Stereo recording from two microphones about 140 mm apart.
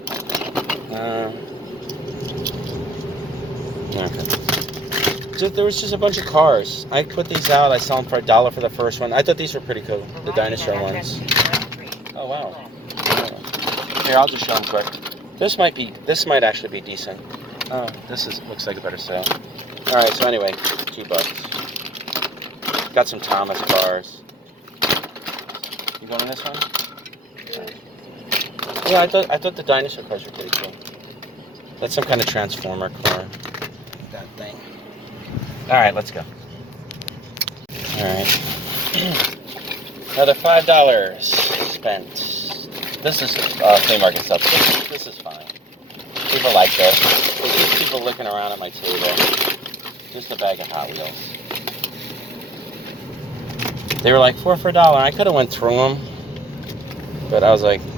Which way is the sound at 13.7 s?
30° right (ahead or behind).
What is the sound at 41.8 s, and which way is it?
Vehicle, 55° right (ahead or behind).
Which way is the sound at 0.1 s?
30° right (ahead or behind).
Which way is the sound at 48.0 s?
40° right (ahead or behind).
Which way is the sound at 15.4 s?
35° right (ahead or behind).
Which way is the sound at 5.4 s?
35° right (ahead or behind).